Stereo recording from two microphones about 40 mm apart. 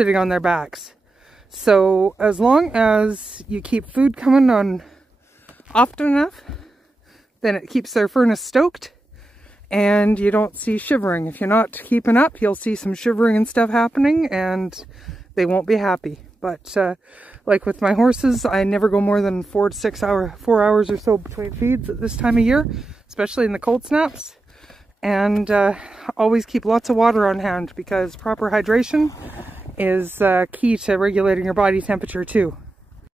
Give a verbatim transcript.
sitting on their backs. So as long as you keep food coming on often enough, then it keeps their furnace stoked and you don't see shivering. If you're not keeping up, you'll see some shivering and stuff happening and they won't be happy. But uh, like with my horses, I never go more than four to six hour, four hours or so between feeds at this time of year, especially in the cold snaps. And uh, always keep lots of water on hand because proper hydration is uh, key to regulating your body temperature too.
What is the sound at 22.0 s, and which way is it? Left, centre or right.
Speech, right.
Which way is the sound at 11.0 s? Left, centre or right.
Left.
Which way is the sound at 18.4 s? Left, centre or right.
Centre.